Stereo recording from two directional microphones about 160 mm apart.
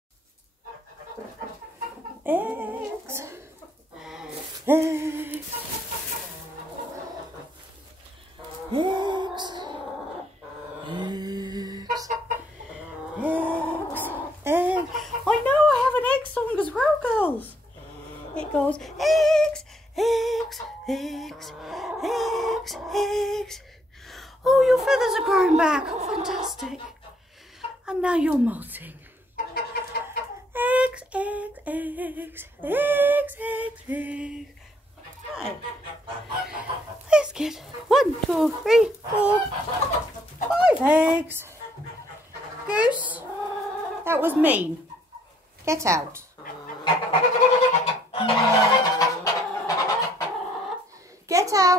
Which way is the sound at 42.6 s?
10° right (ahead or behind).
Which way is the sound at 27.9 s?
5° right (ahead or behind).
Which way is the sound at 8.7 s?
30° right (ahead or behind).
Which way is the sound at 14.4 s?
15° right (ahead or behind).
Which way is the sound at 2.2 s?
10° right (ahead or behind).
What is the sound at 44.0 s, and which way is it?
Speech, 15° right (ahead or behind).